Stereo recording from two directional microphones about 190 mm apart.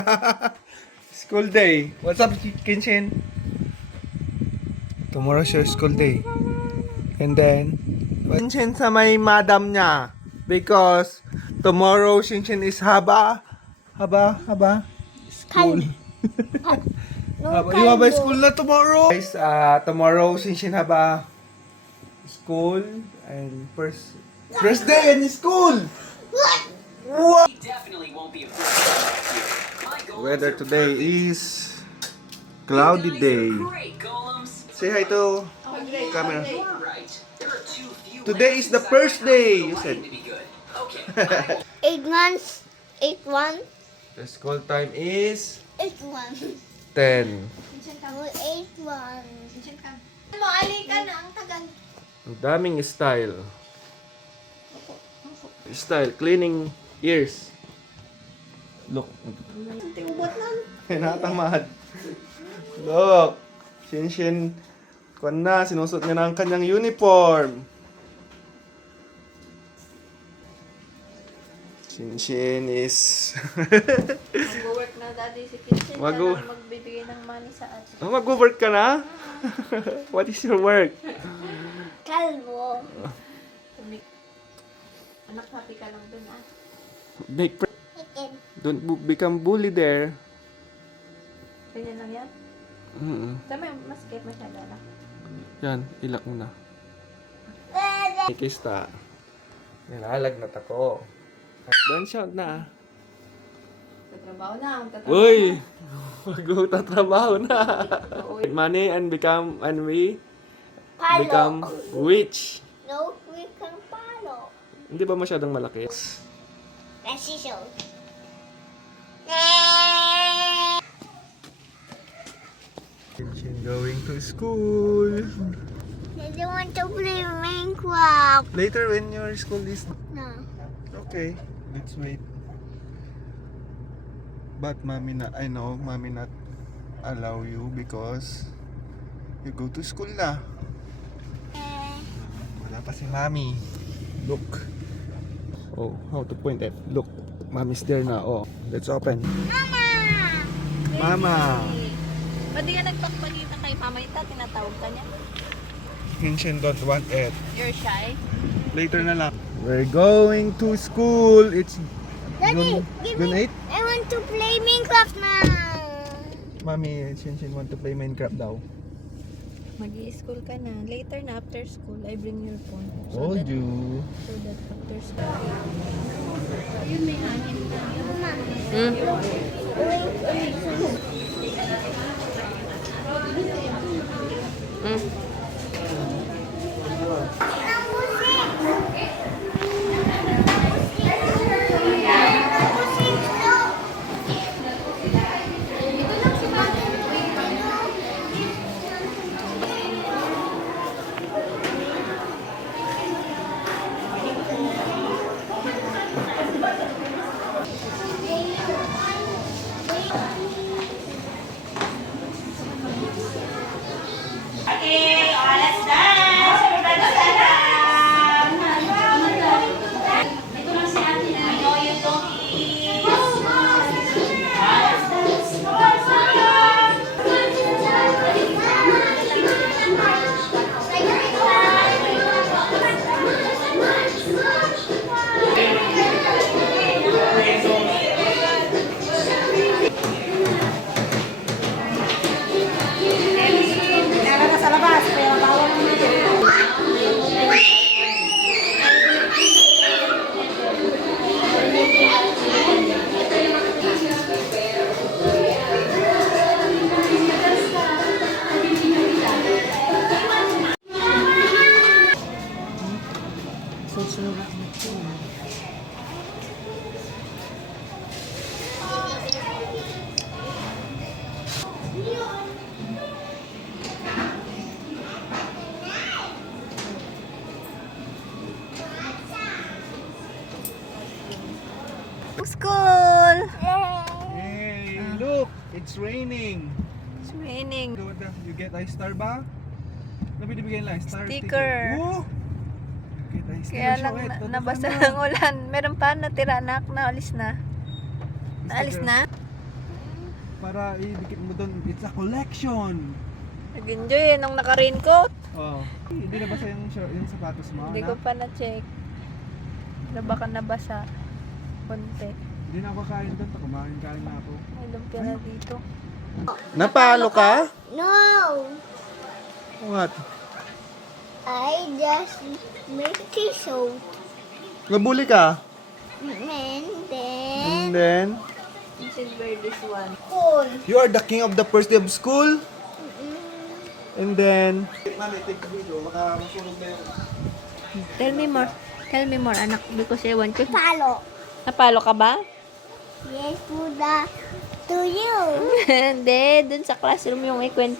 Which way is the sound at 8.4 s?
15° left (ahead or behind).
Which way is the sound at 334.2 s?
25° left (ahead or behind).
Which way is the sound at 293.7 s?
Centre (ahead or behind).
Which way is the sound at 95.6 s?
25° left (ahead or behind).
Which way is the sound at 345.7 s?
50° left (ahead or behind).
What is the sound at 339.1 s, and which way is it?
A woman's voice, 60° left (ahead or behind).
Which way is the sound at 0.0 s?
55° left (ahead or behind).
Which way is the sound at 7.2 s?
50° left (ahead or behind).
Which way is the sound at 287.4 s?
5° right (ahead or behind).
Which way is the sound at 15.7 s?
40° left (ahead or behind).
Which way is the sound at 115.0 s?
35° left (ahead or behind).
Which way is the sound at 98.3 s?
30° left (ahead or behind).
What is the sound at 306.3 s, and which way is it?
Speech, 35° right (ahead or behind).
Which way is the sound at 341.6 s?
30° left (ahead or behind).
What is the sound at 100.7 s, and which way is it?
Speech, 15° left (ahead or behind).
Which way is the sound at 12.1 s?
10° left (ahead or behind).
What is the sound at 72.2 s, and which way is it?
A woman's voice, 15° left (ahead or behind).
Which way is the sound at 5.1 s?
50° left (ahead or behind).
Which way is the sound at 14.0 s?
40° left (ahead or behind).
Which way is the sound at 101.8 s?
45° left (ahead or behind).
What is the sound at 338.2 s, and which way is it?
A woman's voice, 50° left (ahead or behind).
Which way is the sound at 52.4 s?
10° left (ahead or behind).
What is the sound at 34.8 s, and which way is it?
A man's voice, 5° left (ahead or behind).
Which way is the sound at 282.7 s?
10° right (ahead or behind).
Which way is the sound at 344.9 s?
25° right (ahead or behind).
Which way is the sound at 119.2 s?
5° left (ahead or behind).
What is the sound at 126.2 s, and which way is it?
A child's voice, centre (ahead or behind).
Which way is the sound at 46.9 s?
10° left (ahead or behind).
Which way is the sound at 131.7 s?
25° left (ahead or behind).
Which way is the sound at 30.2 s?
20° right (ahead or behind).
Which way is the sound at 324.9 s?
10° left (ahead or behind).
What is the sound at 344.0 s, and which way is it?
A child's voice, 5° left (ahead or behind).